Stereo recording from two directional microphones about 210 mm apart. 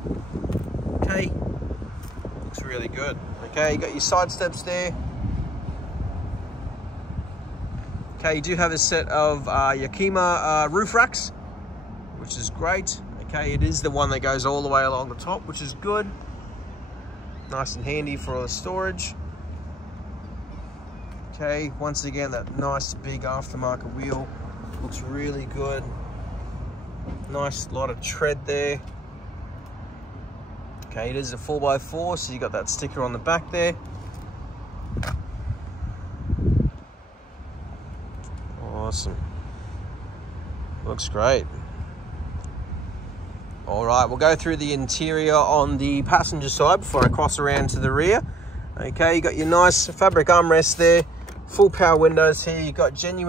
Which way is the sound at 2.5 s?
10° left (ahead or behind).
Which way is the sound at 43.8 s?
Centre (ahead or behind).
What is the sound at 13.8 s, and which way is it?
Speech, 20° left (ahead or behind).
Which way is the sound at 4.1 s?
20° left (ahead or behind).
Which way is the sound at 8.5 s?
15° left (ahead or behind).